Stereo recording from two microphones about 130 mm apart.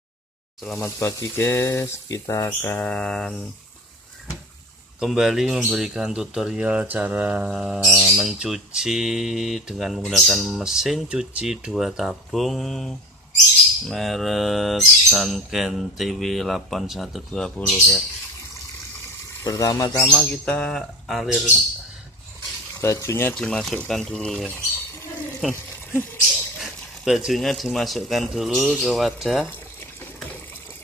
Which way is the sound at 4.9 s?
Centre (ahead or behind).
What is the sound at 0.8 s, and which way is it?
Speech, 25° left (ahead or behind).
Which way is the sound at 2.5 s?
15° left (ahead or behind).